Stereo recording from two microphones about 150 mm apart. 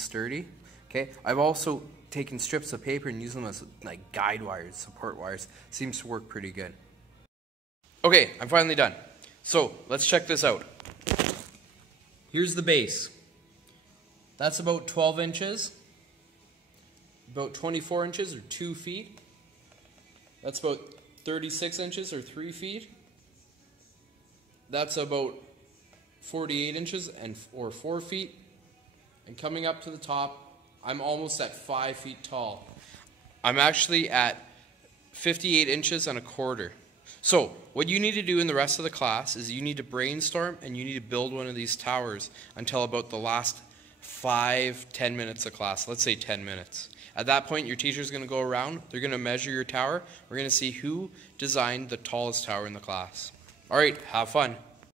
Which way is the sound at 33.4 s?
5° left (ahead or behind).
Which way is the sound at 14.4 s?
30° right (ahead or behind).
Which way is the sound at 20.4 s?
40° right (ahead or behind).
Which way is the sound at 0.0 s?
5° right (ahead or behind).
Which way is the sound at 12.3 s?
30° right (ahead or behind).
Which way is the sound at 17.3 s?
30° right (ahead or behind).